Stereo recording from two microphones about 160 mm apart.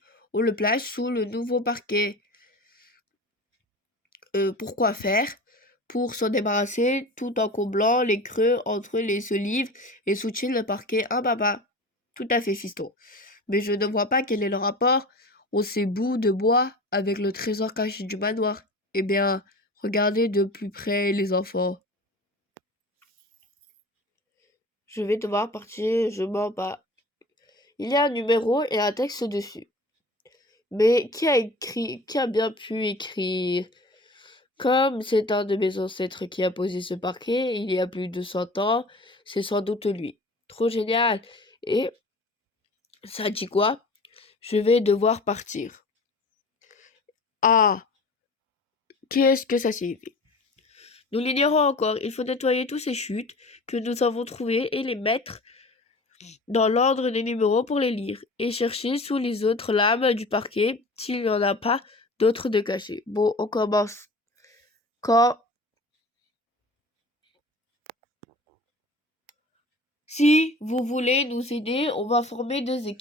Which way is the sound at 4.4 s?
70° left (ahead or behind).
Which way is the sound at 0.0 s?
75° left (ahead or behind).